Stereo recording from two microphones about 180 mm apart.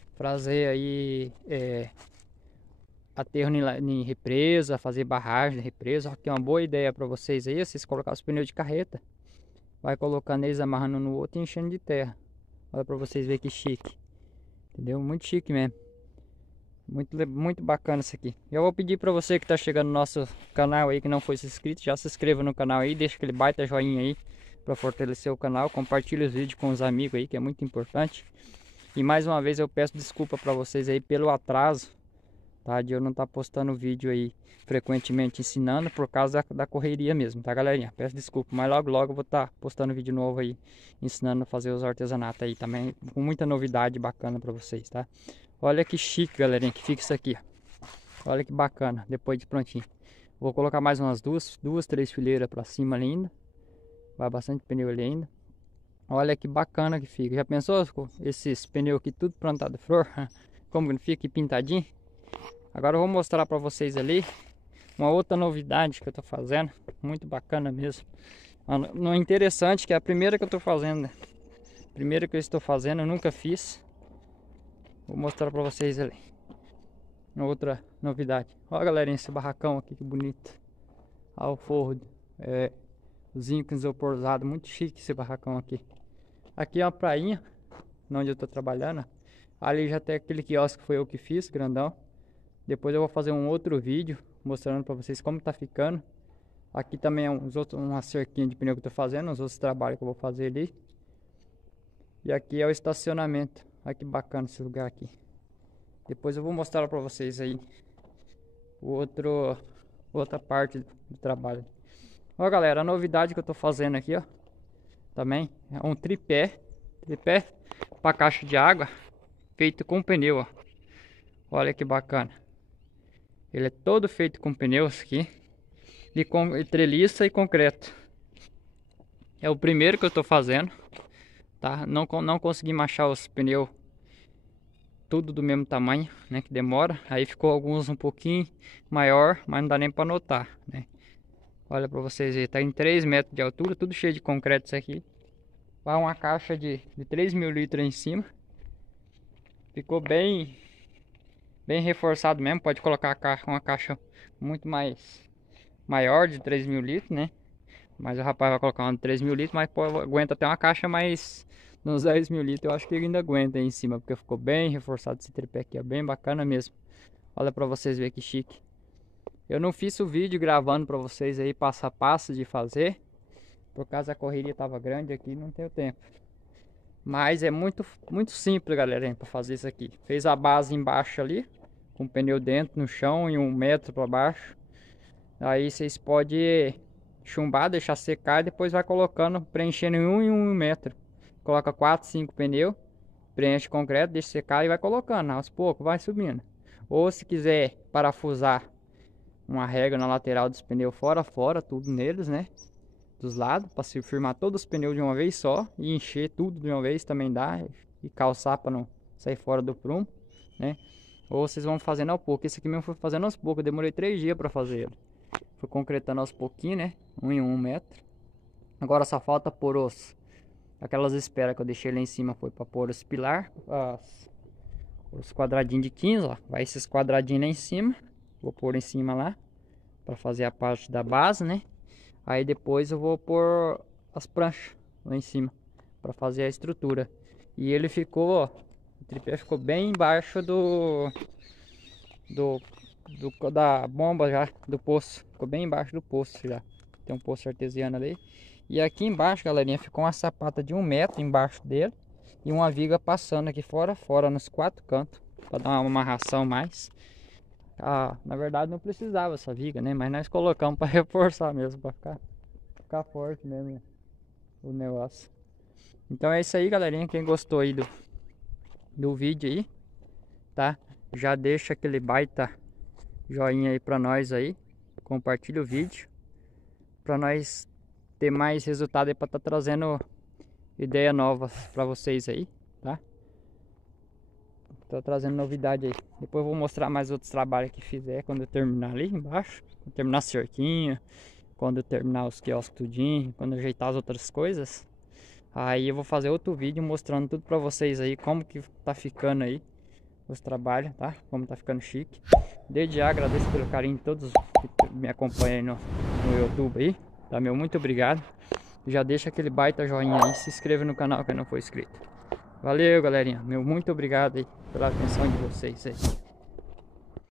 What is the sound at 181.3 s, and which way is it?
Speech, 10° left (ahead or behind).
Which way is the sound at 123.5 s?
5° left (ahead or behind).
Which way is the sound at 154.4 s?
10° right (ahead or behind).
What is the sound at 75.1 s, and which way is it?
A man's voice, 5° left (ahead or behind).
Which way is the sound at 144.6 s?
10° right (ahead or behind).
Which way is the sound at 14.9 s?
10° left (ahead or behind).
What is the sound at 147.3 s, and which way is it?
Speech, 5° left (ahead or behind).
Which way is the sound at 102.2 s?
5° left (ahead or behind).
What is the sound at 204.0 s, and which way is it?
Speech, 10° left (ahead or behind).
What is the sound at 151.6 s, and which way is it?
Speech, 5° right (ahead or behind).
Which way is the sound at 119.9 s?
5° left (ahead or behind).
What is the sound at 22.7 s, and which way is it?
Speech, 5° left (ahead or behind).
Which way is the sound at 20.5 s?
15° left (ahead or behind).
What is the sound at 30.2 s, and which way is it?
Speech, 10° left (ahead or behind).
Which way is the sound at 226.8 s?
10° left (ahead or behind).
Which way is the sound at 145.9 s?
15° right (ahead or behind).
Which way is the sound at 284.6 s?
5° right (ahead or behind).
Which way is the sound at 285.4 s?
15° right (ahead or behind).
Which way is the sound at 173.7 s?
20° left (ahead or behind).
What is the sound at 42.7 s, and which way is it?
Speech, 15° left (ahead or behind).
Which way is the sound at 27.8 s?
15° left (ahead or behind).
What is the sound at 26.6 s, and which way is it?
Speech, 10° left (ahead or behind).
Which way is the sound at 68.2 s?
Centre (ahead or behind).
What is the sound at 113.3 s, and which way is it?
Speech, 10° left (ahead or behind).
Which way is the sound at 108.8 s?
15° left (ahead or behind).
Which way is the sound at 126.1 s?
25° left (ahead or behind).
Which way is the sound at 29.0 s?
5° right (ahead or behind).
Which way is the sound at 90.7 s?
10° left (ahead or behind).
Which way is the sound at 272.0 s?
5° left (ahead or behind).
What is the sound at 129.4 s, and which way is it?
Speech, 5° left (ahead or behind).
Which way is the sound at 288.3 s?
5° right (ahead or behind).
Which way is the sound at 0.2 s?
10° left (ahead or behind).